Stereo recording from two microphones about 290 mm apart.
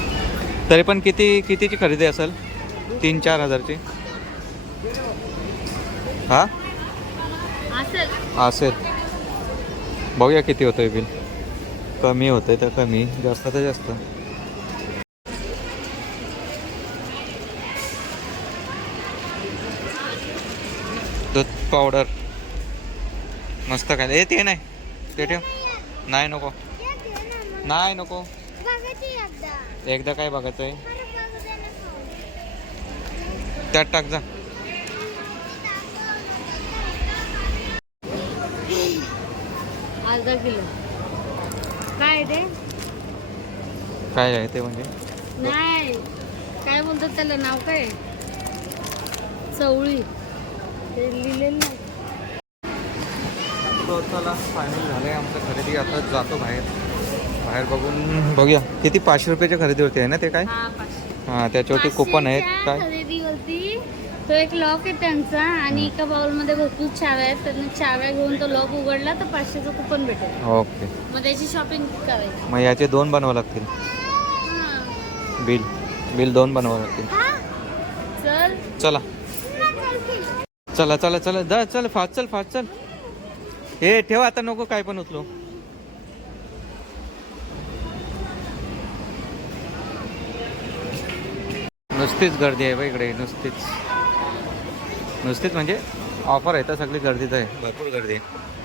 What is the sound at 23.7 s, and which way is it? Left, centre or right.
A man's voice, centre.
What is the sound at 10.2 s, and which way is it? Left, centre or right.
Speech, centre.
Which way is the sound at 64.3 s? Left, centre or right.
Centre.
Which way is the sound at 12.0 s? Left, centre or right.
Centre.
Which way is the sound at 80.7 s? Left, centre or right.
Centre.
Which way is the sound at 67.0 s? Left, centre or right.
Centre.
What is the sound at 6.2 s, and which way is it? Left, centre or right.
Speech, centre.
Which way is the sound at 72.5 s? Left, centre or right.
Centre.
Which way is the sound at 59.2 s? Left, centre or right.
Centre.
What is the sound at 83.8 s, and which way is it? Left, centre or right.
A man's voice, centre.